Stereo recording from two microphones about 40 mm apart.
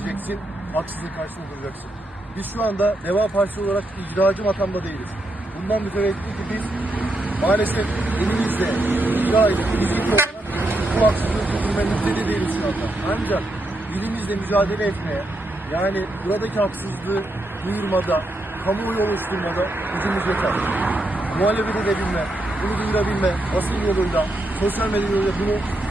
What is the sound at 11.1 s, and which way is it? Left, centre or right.
Speech, right.